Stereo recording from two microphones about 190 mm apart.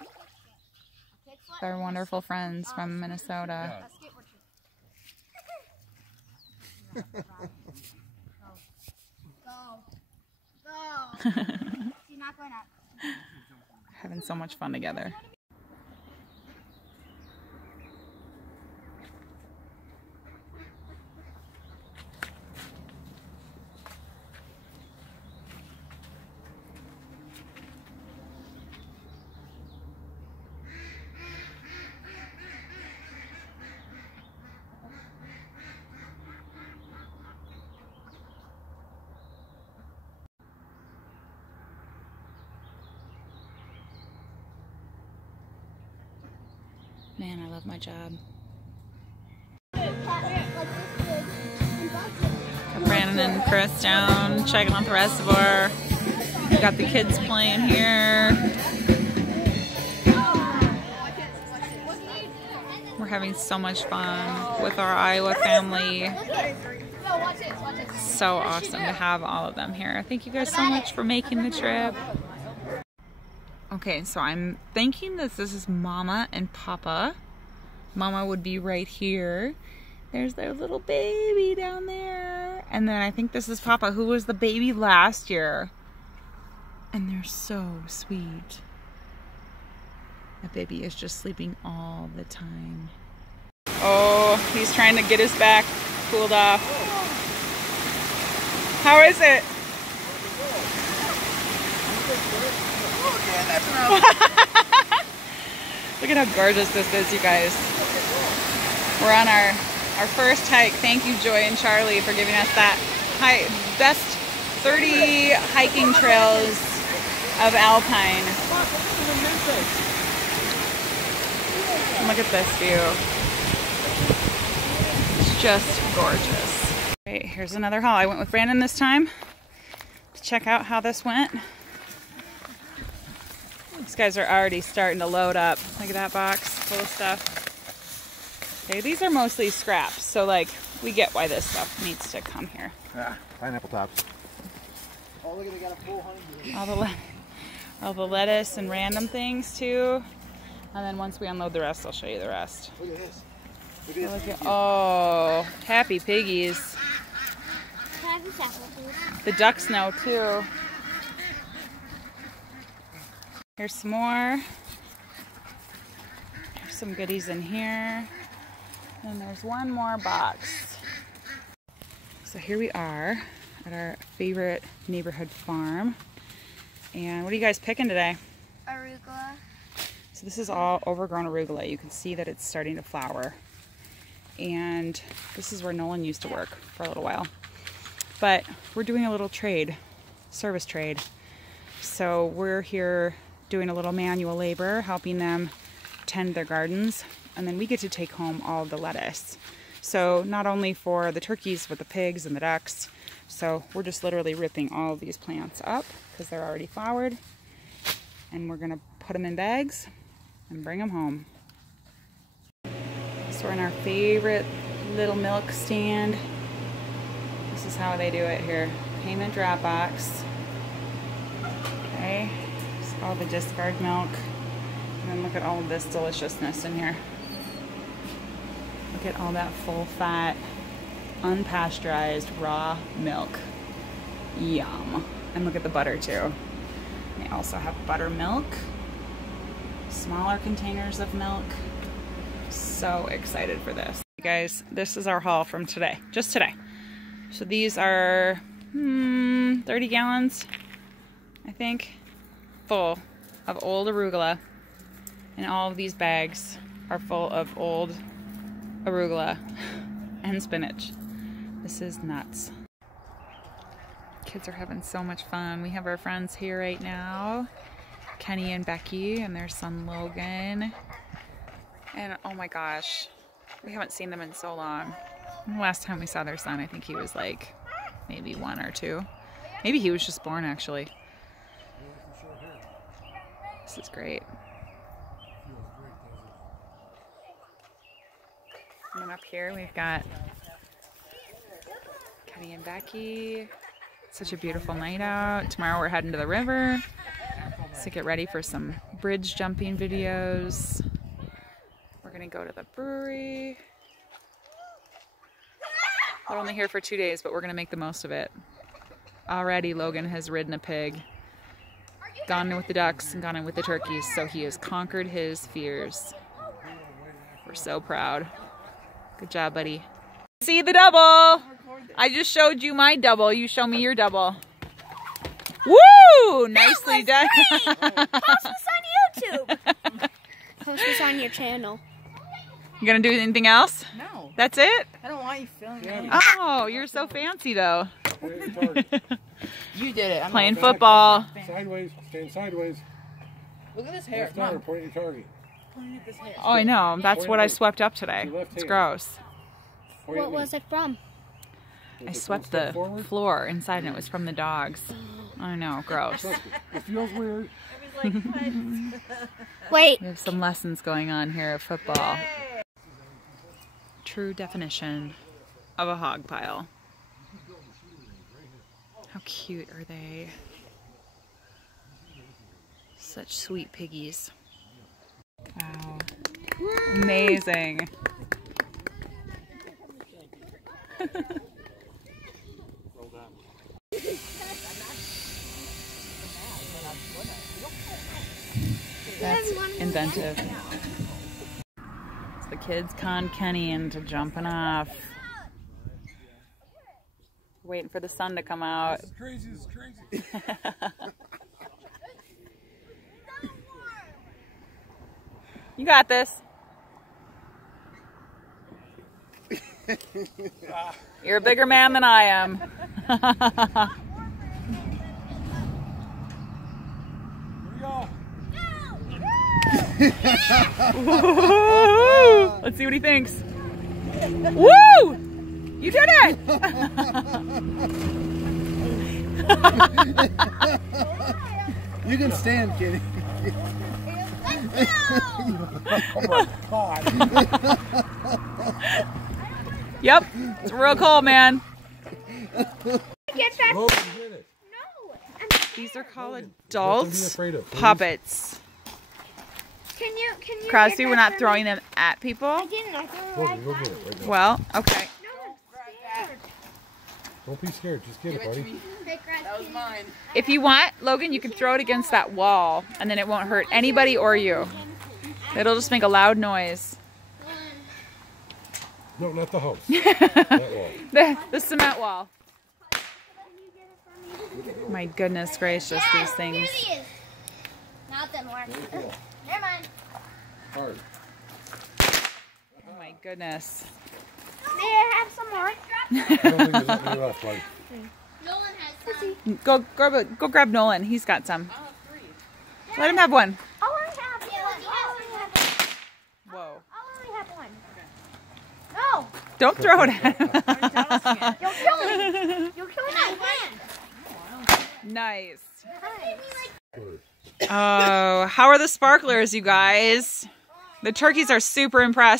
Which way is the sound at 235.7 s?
Centre (ahead or behind).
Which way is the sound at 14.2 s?
Centre (ahead or behind).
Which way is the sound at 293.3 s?
45° left (ahead or behind).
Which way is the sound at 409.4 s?
50° right (ahead or behind).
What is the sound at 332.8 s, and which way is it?
A woman's voice, centre (ahead or behind).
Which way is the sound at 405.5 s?
10° left (ahead or behind).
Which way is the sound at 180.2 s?
Centre (ahead or behind).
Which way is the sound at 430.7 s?
55° right (ahead or behind).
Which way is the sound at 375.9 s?
55° right (ahead or behind).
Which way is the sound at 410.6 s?
Centre (ahead or behind).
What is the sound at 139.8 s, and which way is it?
Speech, centre (ahead or behind).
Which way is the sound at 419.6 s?
55° right (ahead or behind).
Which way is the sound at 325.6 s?
Centre (ahead or behind).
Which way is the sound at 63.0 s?
Centre (ahead or behind).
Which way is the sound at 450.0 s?
50° left (ahead or behind).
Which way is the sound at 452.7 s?
15° right (ahead or behind).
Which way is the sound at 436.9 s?
5° left (ahead or behind).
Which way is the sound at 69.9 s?
Centre (ahead or behind).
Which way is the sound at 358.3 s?
35° right (ahead or behind).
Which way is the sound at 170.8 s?
55° right (ahead or behind).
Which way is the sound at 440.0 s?
5° left (ahead or behind).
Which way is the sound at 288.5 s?
5° left (ahead or behind).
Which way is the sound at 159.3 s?
Centre (ahead or behind).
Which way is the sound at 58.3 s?
60° right (ahead or behind).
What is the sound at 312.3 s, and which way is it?
Speech, centre (ahead or behind).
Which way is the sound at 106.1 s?
Centre (ahead or behind).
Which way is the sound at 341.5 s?
40° right (ahead or behind).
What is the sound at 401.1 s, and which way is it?
Duck, 50° right (ahead or behind).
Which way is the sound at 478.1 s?
20° right (ahead or behind).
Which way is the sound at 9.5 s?
15° left (ahead or behind).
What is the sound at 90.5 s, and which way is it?
Speech, centre (ahead or behind).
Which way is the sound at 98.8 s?
Centre (ahead or behind).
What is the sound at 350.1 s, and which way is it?
A woman's voice, 35° right (ahead or behind).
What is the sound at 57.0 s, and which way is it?
Music, 5° left (ahead or behind).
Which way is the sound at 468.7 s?
40° left (ahead or behind).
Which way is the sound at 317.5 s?
Centre (ahead or behind).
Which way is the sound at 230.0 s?
Centre (ahead or behind).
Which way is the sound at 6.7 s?
60° right (ahead or behind).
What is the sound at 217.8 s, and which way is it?
Speech, centre (ahead or behind).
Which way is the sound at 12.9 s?
Centre (ahead or behind).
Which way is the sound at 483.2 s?
5° left (ahead or behind).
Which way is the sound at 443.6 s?
50° left (ahead or behind).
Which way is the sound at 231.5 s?
Centre (ahead or behind).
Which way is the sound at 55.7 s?
40° right (ahead or behind).